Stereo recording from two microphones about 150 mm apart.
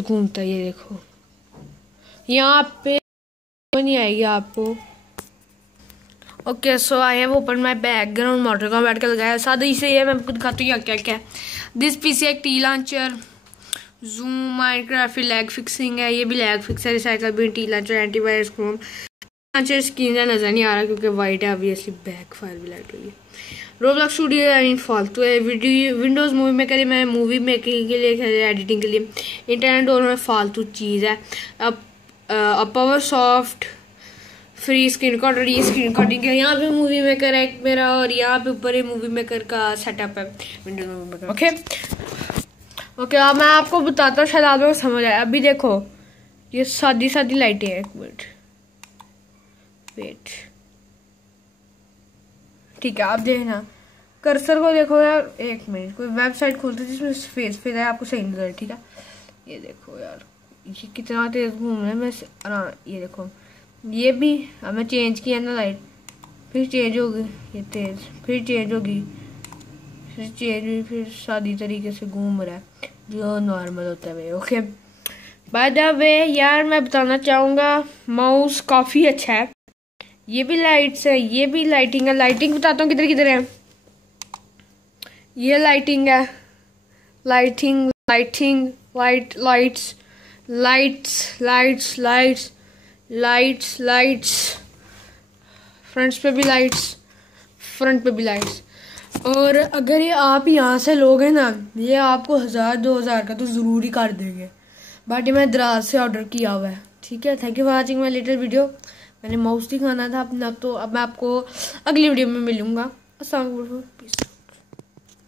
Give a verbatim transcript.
घूमता, ये देखो यहाँ पे नहीं आएगी आपको। Okay so I have open my background model combat का लगाया सादा ही से है। मैं आपको दिखाती हूँ क्या क्या है। दिस पीसी एक T launcher, zoom, Minecraft, lag fixing है, ये भी लैग फिक्स है, रिसाइकल भी, T launcher, antivirus, Chrome launcher. Screen नजर नहीं आ रहा क्योंकि वाइट है, ऑब्वियसली बैक फायर भी लाइट हुई है। रोब्लॉक्स स्टूडियो आई मीन फालतू है। वीडियो विंडोज़ मूवी मेकर है, मैं मूवी मेकिंग के लिए, एडिटिंग के लिए। इंटरनेट और में फालतू चीज़ है। अब अब power soft free screen recorder, ये स्क्रीन रिकॉर्डिंग है। यहाँ पे मूवी मेकर है मेरा, और यहाँ पे ऊपर मूवी मेकर का सेटअप है, Windows movie maker. Okay okay अब मैं आपको बताता हूँ, शायद आप लोग समझ आए। अभी देखो ये सादी सादी लाइटें हैं। एक मिनट वेट, ठीक है आप देखना कर्सर को देखो यार। एक मिनट, कोई वेबसाइट खोलते जिसमें फेस फेस है, आपको सही नजर। ठीक है ये देखो यार, ये कितना तेज घूम रहा है। मैं आराम, ये देखो ये भी हमें चेंज किया ना लाइट, फिर चेंज होगी, ये तेज फिर चेंज होगी, फिर चेंज हुई, फिर सादी तरीके से घूम रहा है जो नॉर्मल होता है। ओके बाय द वे यार मैं बताना चाहूँगा माउस काफ़ी अच्छा है। ये भी लाइट्स है, ये भी लाइटिंग है। लाइटिंग बताता हूँ किधर किधर है। ये लाइटिंग है, lighting lighting light lights lights lights lights lights lights fronts पे भी लाइट्स, फ्रंट पे भी लाइट्स। और अगर ये आप यहाँ से लोगे ना, ये आपको हज़ार दो हज़ार का तो ज़रूर ही कर देंगे। बाकी मैं दराज से ऑर्डर किया हुआ है। ठीक है, thank you for watching my little video. मैंने माउस दिखाना था अपना, तो अब मैं आपको अगली वीडियो में मिलूँगा। अस्सलाम वालेकुम, पीस।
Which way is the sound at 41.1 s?
Centre (ahead or behind).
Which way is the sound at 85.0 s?
Centre (ahead or behind).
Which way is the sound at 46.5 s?
10° left (ahead or behind).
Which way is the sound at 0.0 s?
5° right (ahead or behind).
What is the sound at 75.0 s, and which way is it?
A woman's voice, 15° left (ahead or behind).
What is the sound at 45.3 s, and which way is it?
A woman's voice, 20° left (ahead or behind).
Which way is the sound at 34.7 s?
5° left (ahead or behind).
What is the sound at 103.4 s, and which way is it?
Speech, 20° right (ahead or behind).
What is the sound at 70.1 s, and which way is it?
A woman's voice, 5° left (ahead or behind).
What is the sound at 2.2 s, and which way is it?
Speech, 10° right (ahead or behind).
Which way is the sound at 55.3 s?
20° left (ahead or behind).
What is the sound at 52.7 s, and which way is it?
A woman's voice, 10° left (ahead or behind).